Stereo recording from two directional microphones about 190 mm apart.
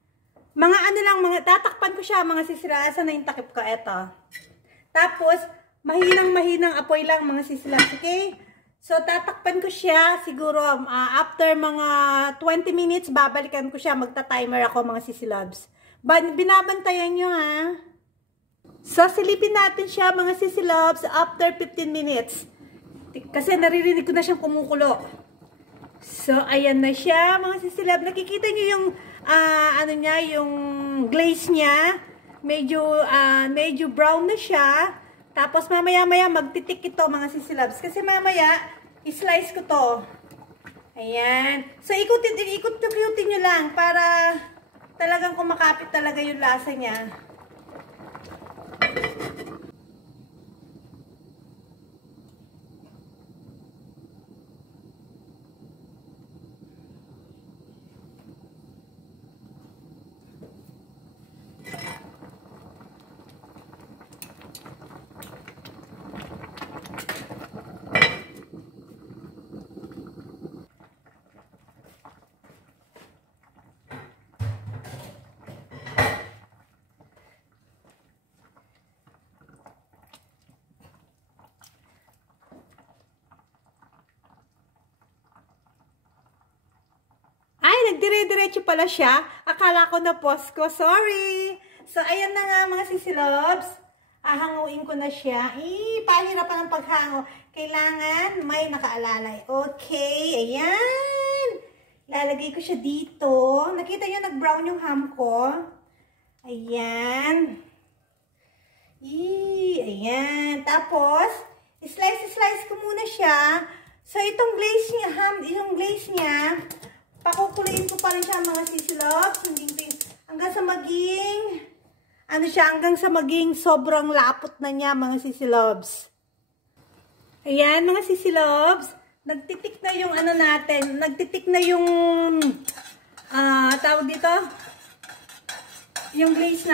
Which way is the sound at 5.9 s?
55° left (ahead or behind).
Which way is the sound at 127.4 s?
35° left (ahead or behind).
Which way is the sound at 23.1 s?
50° left (ahead or behind).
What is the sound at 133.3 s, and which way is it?
A woman's voice, 55° left (ahead or behind).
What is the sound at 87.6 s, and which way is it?
A woman's voice, 30° left (ahead or behind).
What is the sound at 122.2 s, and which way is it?
A woman's voice, 60° left (ahead or behind).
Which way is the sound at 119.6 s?
50° right (ahead or behind).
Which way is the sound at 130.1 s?
55° left (ahead or behind).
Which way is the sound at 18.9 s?
15° left (ahead or behind).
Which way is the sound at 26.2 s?
50° left (ahead or behind).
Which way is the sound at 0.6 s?
50° left (ahead or behind).